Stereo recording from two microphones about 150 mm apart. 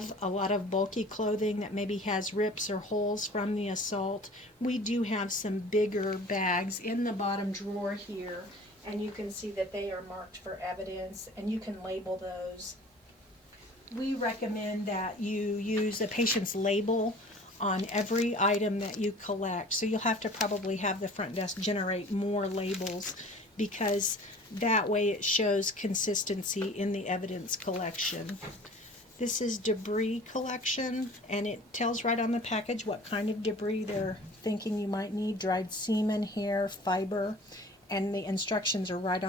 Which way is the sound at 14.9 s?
60° left (ahead or behind).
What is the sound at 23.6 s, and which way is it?
Speech, 60° left (ahead or behind).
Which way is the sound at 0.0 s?
55° left (ahead or behind).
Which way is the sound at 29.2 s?
60° left (ahead or behind).